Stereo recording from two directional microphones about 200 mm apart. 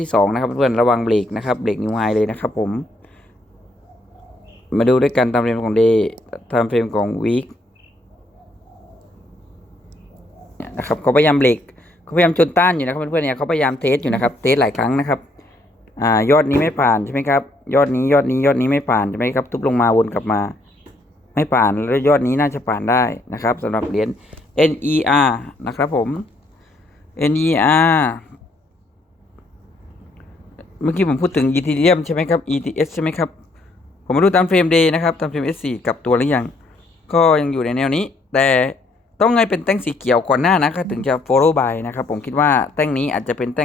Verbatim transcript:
ที่สองนะครับเพื่อนระวังเบรกนะครับเบรกนิวไฮเลยนะครับผมมาดูด้วยกันตามเฟรมของ Day ตามเฟรมของ Week เนี่ยนะครับเขาพยายามเบรกเขาพยายามชนต้านอยู่นะครับเพื่อนๆเนี่ยเขาพยายามเทสอยู่นะครับเทสหลายครั้งนะครับอ่ายอดนี้ไม่ผ่านใช่ไหมครับยอดนี้ยอดนี้ยอดนี้ไม่ผ่านใช่ไหมครับทุบลงมาวนกลับมาไม่ผ่านแล้วยอดนี้น่าจะผ่านได้นะครับสำหรับเหรียญ เอ็น อี อาร์ นะครับผม เอ็น อี อาร์ เมื่อกี้ผมพูดถึง Ethereum ใช่ไหมครับ อี ที เอส ใช่ไหมครับผมมาดูตามเฟรม Day นะครับตามเฟรม เอส โฟร์ กับตัวหรือยังก็ยังอยู่ในแนวนี้แต่ต้องให้เป็นแท่งสีเขียวก่อนหน้านะครับถึงจะ follow by นะครับผมคิดว่าแท่งนี้อาจจะเป็นแท่ง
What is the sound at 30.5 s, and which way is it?
A man's voice, 10° left (ahead or behind).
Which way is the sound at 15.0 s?
15° left (ahead or behind).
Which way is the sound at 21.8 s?
10° left (ahead or behind).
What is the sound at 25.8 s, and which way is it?
Speech, 10° left (ahead or behind).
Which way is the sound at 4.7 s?
Centre (ahead or behind).